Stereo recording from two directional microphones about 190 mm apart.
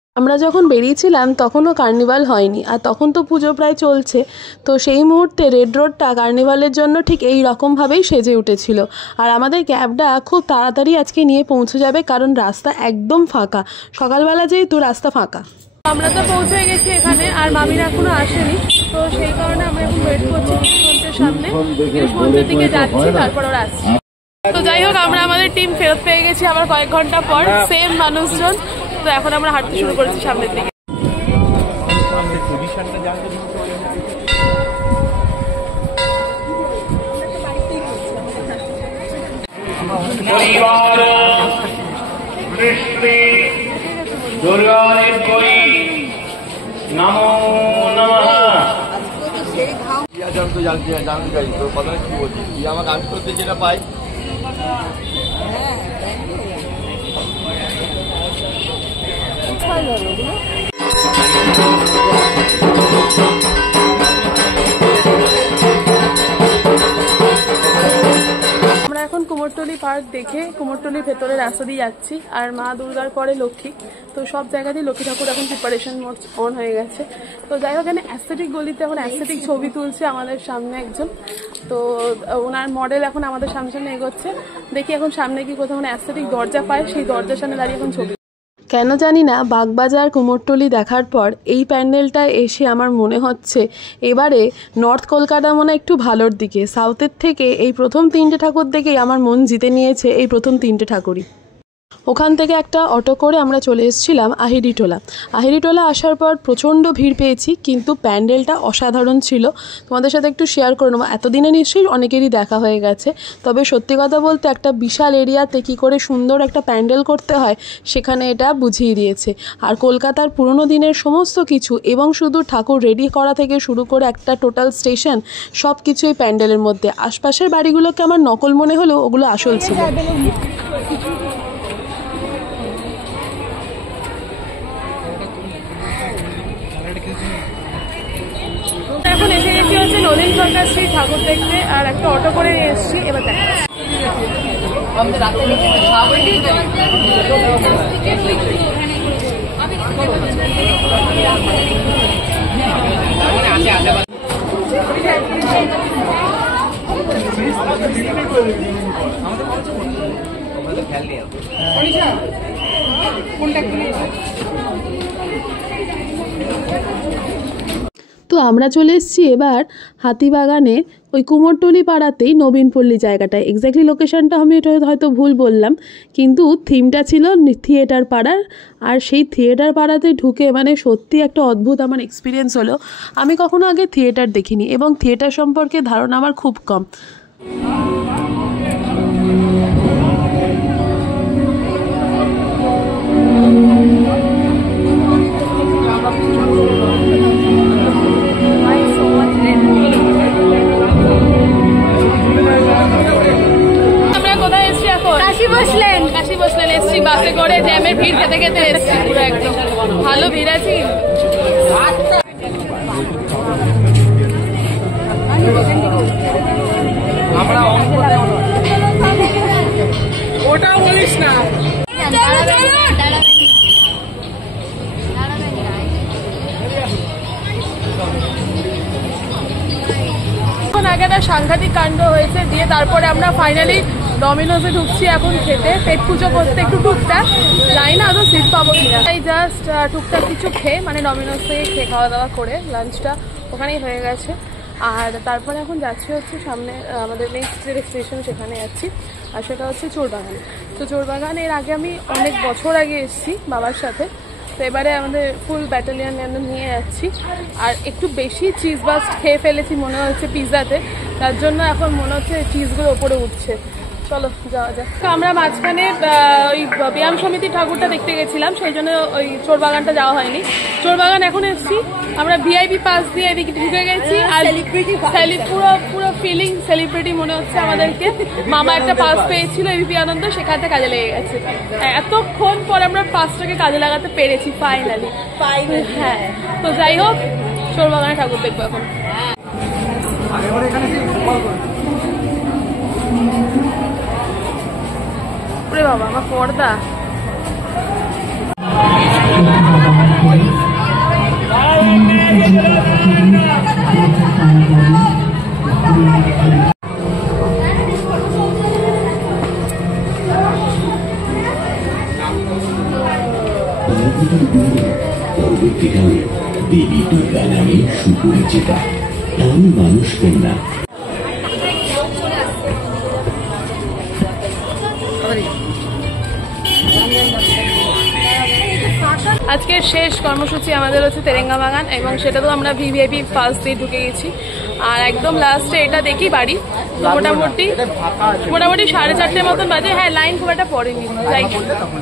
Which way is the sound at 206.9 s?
Centre (ahead or behind).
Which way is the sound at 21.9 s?
Centre (ahead or behind).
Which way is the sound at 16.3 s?
Centre (ahead or behind).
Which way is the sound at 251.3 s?
10° right (ahead or behind).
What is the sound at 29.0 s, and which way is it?
Speech, centre (ahead or behind).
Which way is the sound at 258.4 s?
5° right (ahead or behind).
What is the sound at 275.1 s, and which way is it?
A woman's voice, centre (ahead or behind).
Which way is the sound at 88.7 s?
30° left (ahead or behind).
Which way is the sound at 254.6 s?
5° right (ahead or behind).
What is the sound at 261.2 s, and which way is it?
A woman's voice, centre (ahead or behind).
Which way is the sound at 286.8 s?
Centre (ahead or behind).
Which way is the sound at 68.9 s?
Centre (ahead or behind).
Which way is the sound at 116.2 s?
35° left (ahead or behind).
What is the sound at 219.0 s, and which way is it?
Music, 15° right (ahead or behind).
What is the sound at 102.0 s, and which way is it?
Speech, 30° left (ahead or behind).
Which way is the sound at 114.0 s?
30° left (ahead or behind).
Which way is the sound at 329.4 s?
5° left (ahead or behind).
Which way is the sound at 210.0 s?
Centre (ahead or behind).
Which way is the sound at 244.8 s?
Centre (ahead or behind).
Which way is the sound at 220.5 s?
85° right.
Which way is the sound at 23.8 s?
45° left (ahead or behind).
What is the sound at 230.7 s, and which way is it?
A woman's voice, centre (ahead or behind).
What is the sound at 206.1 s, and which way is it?
Chatter, 5° left (ahead or behind).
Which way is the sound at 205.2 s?
15° right (ahead or behind).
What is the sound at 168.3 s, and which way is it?
A woman's voice, 30° left (ahead or behind).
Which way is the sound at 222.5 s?
45° right (ahead or behind).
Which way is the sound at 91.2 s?
30° left (ahead or behind).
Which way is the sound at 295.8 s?
10° left (ahead or behind).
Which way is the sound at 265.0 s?
5° right (ahead or behind).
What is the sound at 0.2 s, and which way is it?
Speech, 30° left (ahead or behind).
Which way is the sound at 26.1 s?
15° right (ahead or behind).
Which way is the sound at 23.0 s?
Centre (ahead or behind).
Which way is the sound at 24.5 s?
5° left (ahead or behind).